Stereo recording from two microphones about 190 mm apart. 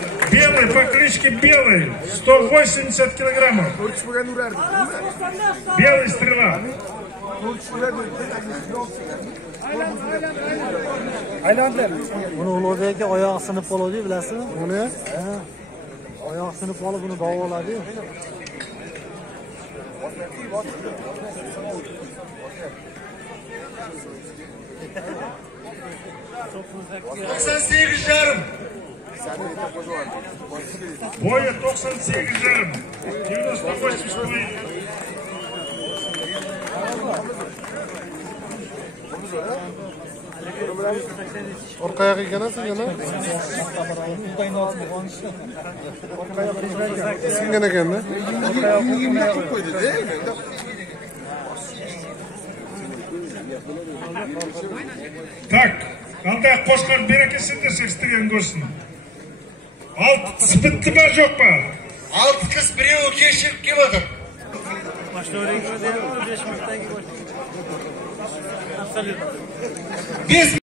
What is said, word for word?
Белый, покрышки белый, сто восемьдесят килограммов. Белый стрела. Aylandilar. Buni Ulug'bek aka oyog'i sinib qoldi, bilasizmi? Uni? Ha. Oyog'i sinib qolib buni davoladi. to'qson sakkiz yarim. Boyu to'qson sakkiz yarim. девяносто восемь с половиной. Orqaya qilganasiz yana? Singan ekan-da. Orqaya qo'ydi-da. Так, qanday qo'shqar berakasi desek istagan go'shtni. Olti spitmi yo'qmi? Olti qiz birovi kechib keladi. besh minutdan keyin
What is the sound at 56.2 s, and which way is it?
A man's voice, 75° right (ahead or behind).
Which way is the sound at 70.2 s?
Centre (ahead or behind).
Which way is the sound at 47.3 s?
Centre (ahead or behind).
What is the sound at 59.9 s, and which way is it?
A man's voice, 65° right (ahead or behind).